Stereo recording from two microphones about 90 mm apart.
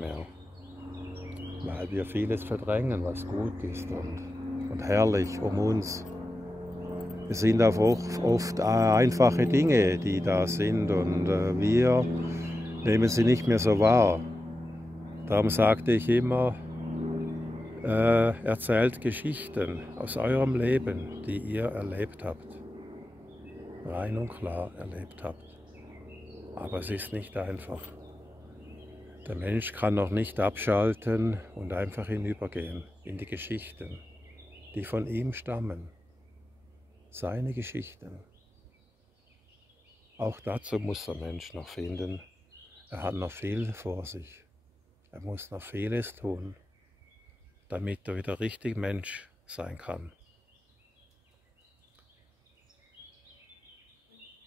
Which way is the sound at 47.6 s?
15° right (ahead or behind).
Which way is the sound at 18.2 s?
20° right (ahead or behind).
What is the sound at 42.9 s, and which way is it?
Speech, 25° right (ahead or behind).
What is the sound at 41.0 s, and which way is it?
Speech, centre (ahead or behind).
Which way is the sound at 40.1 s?
30° right (ahead or behind).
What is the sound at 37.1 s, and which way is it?
Speech, 25° right (ahead or behind).